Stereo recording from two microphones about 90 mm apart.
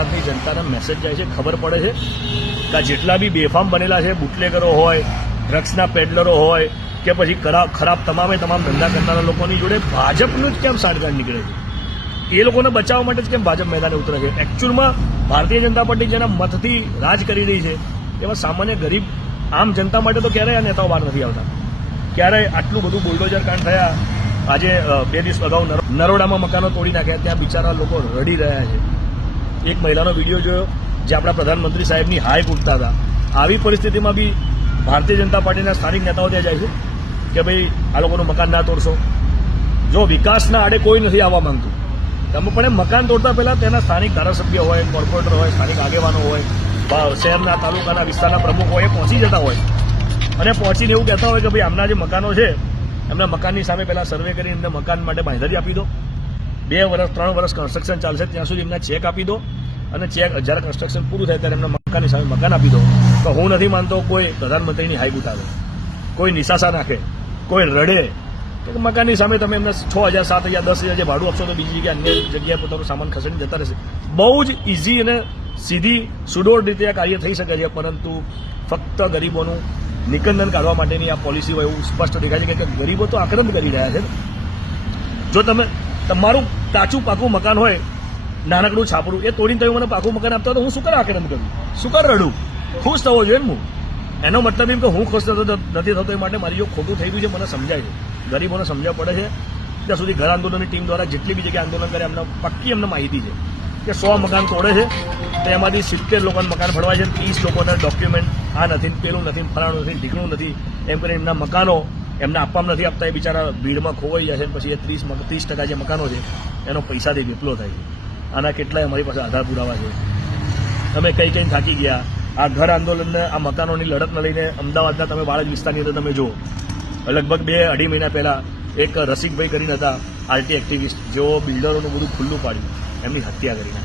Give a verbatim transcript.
જનતાને મેસેજ જાય છે, ખબર પડે છે કે જેટલા બી બેફામ બનેલા છે, બુટલેગરો હોય, ડ્રગ્સના પેડલરો હોય કે પછી ખરાબ તમામે તમામ ધંધા કરનારા લોકોની જોડે ભાજપનું જ કેમ સારગાર નીકળે છે? એ લોકોને બચાવવા માટે જ કેમ ભાજપ મેદાને ઉતરે છે? એકચ્યુઅલમાં ભારતીય જનતા પાર્ટી જેના મતથી રાજ કરી રહી છે એમાં સામાન્ય ગરીબ આમ જનતા માટે તો ક્યારેય આ નેતાઓ બહાર નથી આવતા. ક્યારેય આટલું બધું બુલડોઝર કાંડ થયા, આજે બે દિવસ અગાઉ નરોડામાં મકાનો તોડી નાખ્યા, ત્યાં બિચારા લોકો રડી રહ્યા છે. એક મહિલાનો વિડીયો જોયો જે આપણા પ્રધાનમંત્રી સાહેબની હાય પૂછતા હતા. આવી પરિસ્થિતિમાં બી ભારતીય જનતા પાર્ટીના સ્થાનિક નેતાઓ ત્યાં જાય છે કે ભાઈ આ લોકોનું મકાન ના તોડશો. જો વિકાસના આડે કોઈ નથી આવવા માંગતું, તમે પણ મકાન તોડતા પહેલા તેના સ્થાનિક ધારાસભ્ય હોય, કોર્પોરેટર હોય, સ્થાનિક આગેવાનો હોય, શહેરના તાલુકાના વિસ્તારના પ્રમુખ હોય, એ પહોંચી જતા હોય અને પહોંચીને એવું કહેતા હોય કે ભાઈ આમના જે મકાનો છે એમના મકાનની સામે પહેલા સર્વે કરીને એમને મકાન માટે બાંહેધરી આપી દો, બે વર્ષ ત્રણ વર્ષ કન્સ્ટ્રક્શન ચાલશે ત્યાં સુધી એમને ચેક આપી દો અને ચેક જ્યારે કન્સ્ટ્રક્શન પૂરું થાય ત્યારે એમના મકાનની સામે મકાન આપી દો. તો હું નથી માનતો કોઈ પ્રધાનમંત્રીની હાઈ ઉતારે, કોઈ નિશાસા નાખે, કોઈ રડે કે મકાનની સામે તમે એમને છ હજાર સાત હજાર દસ હજાર જે ભાડું આપશો તો બીજી જગ્યાએ અન્ય જગ્યાએ પોતાનું સામાન ખસેડીને જતા રહેશે. બહુ જ ઇઝી અને સીધી સુડોળ રીતે આ કાર્ય થઈ શકે છે, પરંતુ ફક્ત ગરીબોનું નિકંદન કાઢવા માટેની આ પોલિસી હોય એવું સ્પષ્ટ દેખાય છે કે ગરીબો તો આક્રંદ કરી રહ્યા છે. જો તમે તમારું કાચું પાકું મકાન હોય, નાનકડું છાપરું, એ તોડીને તમે મને પાકું મકાન આપતા તો હું શું કર આક્રંદ કરું, શું કર રડું? ખુશ થવો જોઈએ હું. એનો મતલબ એમ કે હું ખુશ નથી થતો, એ માટે મારી જો ખોટું થઈ ગયું છે મને સમજાય છે, ગરીબોને સમજવા પડે છે. ત્યાં સુધી ઘર આંદોલનની ટીમ દ્વારા જેટલી બી જગ્યાએ આંદોલન કરે એમને પક્કી એમને માહિતી છે કે સો મકાન તોડે છે તો એમાંથી સિત્તેર લોકોને મકાન ફળવાય છે, ત્રીસ લોકોના ડોક્યુમેન્ટ આ નથી, પેલું નથી, ફલાણું નથી, ઢીકણું નથી, એમ કરીને એમના મકાનો એમને આપવામાં નથી આપતા. એ બિચારા ભીડમાં ખોવાઈ જાય છે, પછી એ ત્રીસ ત્રીસ ટકા જે મકાનો છે એનો પૈસાથી વિપલો થાય છે. આના કેટલાય અમારી પાસે આધાર પુરાવા છે. અમે કઈ કઈ થાકી ગયા. આ ઘર આંદોલનને, આ મકાનોની લડતને લઈને અમદાવાદના તમે વાળજ વિસ્તારની અંદર તમે જુઓ, લગભગ બે અઢી મહિના પહેલા એક રસિકભાઈ કરીને હતા આરટી એક્ટિવિસ્ટ, જેઓ બિલ્ડરોનું બધું ખુલ્લું પાડ્યું, એમની હત્યા કરી.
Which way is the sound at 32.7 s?
55° left (ahead or behind).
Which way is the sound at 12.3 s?
35° left (ahead or behind).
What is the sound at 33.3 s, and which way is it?
Speech, 40° left (ahead or behind).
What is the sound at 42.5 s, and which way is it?
Speech, 40° left (ahead or behind).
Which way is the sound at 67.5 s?
35° left (ahead or behind).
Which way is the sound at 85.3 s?
40° left (ahead or behind).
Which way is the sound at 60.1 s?
40° left (ahead or behind).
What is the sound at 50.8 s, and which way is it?
Speech, 35° left (ahead or behind).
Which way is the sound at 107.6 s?
30° left (ahead or behind).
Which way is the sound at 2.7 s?
30° left (ahead or behind).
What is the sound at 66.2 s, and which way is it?
Speech, 35° left (ahead or behind).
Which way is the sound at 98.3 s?
40° left (ahead or behind).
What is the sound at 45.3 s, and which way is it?
Speech, 35° left (ahead or behind).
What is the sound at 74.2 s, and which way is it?
Speech, 35° left (ahead or behind).